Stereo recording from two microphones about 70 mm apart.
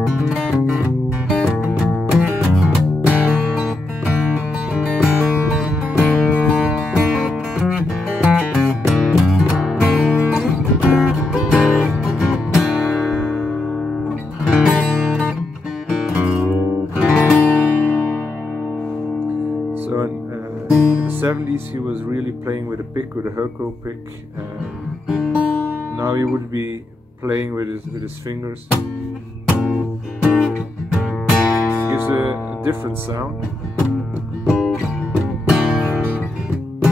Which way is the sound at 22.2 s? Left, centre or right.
Right.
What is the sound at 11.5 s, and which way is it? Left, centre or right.
Music, centre.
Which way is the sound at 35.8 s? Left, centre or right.
Right.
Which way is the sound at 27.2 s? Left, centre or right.
Right.